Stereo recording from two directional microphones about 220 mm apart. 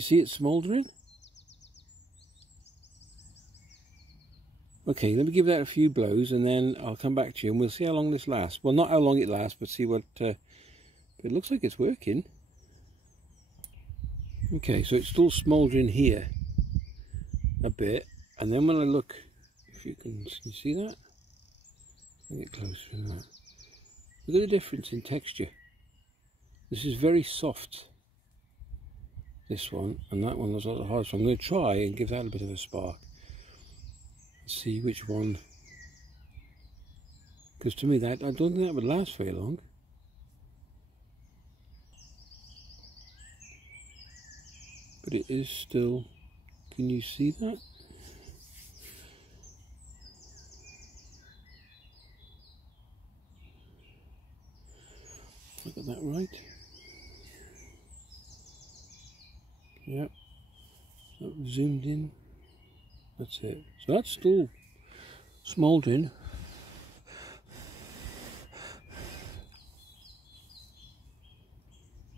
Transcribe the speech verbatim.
See it smouldering? Okay, let me give that a few blows and then I'll come back to you and we'll see how long this lasts. Well, not how long it lasts, but see what... Uh, it looks like it's working. Okay, so it's still smouldering here a bit. And then when I look, if you can you see that? I'll get closer to that. Look at the difference in texture. This is very soft, this one, and that one was a lot hard. So I'm going to try and give that a bit of a spark. See which one, because to me that I don't think that would last very long. But it is still, can you see that? I got that right? Yep. So zoomed in. That's it. So that's still smouldering.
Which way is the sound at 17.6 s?
30° right (ahead or behind).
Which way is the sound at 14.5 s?
25° right (ahead or behind).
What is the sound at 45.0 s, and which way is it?
Speech, 25° right (ahead or behind).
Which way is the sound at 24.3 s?
25° right (ahead or behind).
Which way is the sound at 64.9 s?
25° right (ahead or behind).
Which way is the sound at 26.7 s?
25° right (ahead or behind).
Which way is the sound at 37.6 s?
25° right (ahead or behind).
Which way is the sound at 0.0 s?
25° right (ahead or behind).